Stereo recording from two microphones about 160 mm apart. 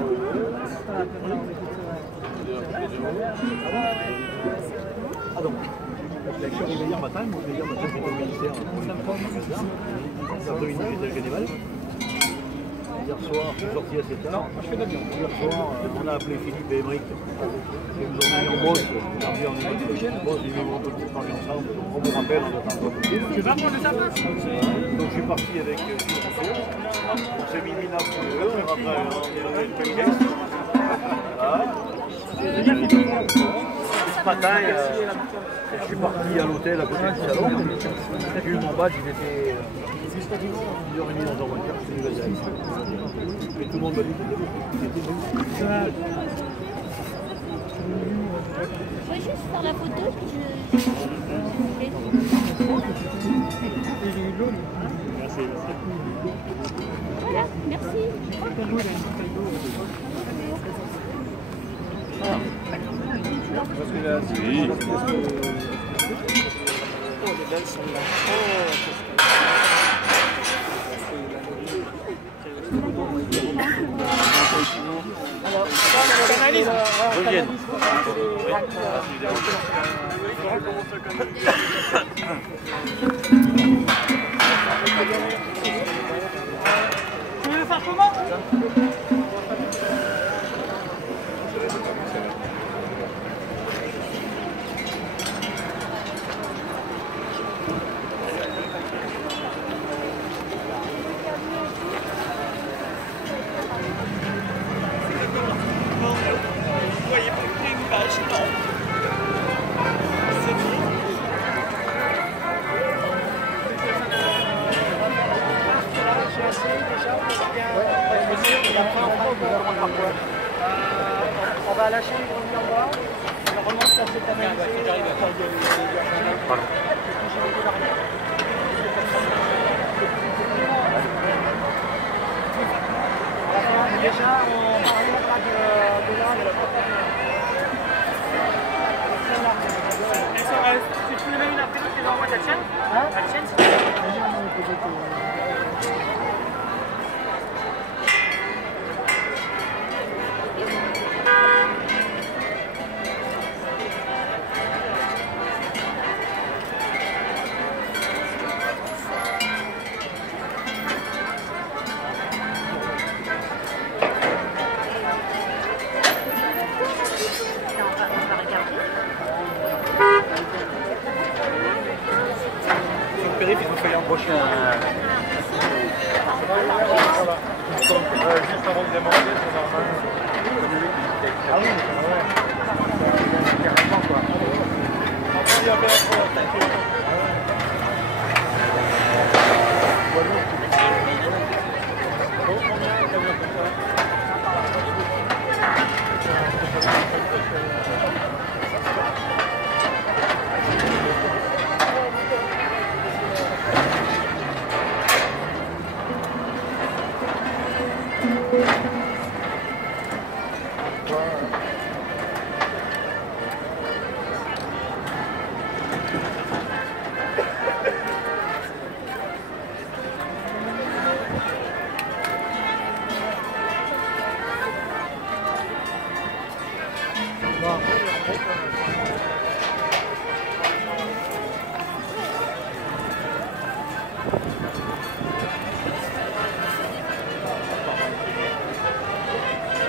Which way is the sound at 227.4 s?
60° right (ahead or behind).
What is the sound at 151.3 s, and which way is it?
Vehicle, 50° right (ahead or behind).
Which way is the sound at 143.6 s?
50° right (ahead or behind).